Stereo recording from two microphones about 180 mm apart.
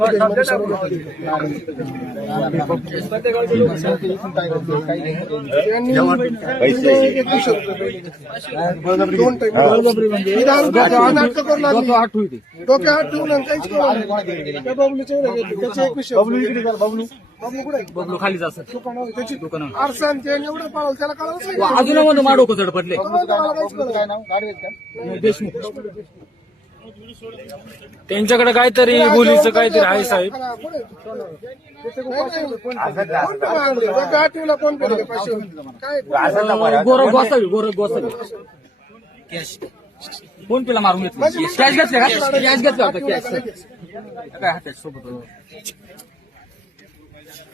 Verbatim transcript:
बबलू खालीच असं दुकान आरसान एवढं पाळलं त्याला कळलं अजून मध्ये माडो कोचड पडले त्यांच्याकडे काहीतरी बोलीचं काहीतरी आहे साहेब गोरख गोसावी गोरख गोसावी कॅश फोन पेला मारून घेतलं कॅश घेतलं का कॅश घेतलं होतं कॅश काय हातात सोबत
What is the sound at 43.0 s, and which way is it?
Speech, centre (ahead or behind).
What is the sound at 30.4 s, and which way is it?
Speech, 30° left (ahead or behind).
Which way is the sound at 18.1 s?
10° left (ahead or behind).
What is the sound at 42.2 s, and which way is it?
A man's voice, 25° left (ahead or behind).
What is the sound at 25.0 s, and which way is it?
A man's voice, 30° left (ahead or behind).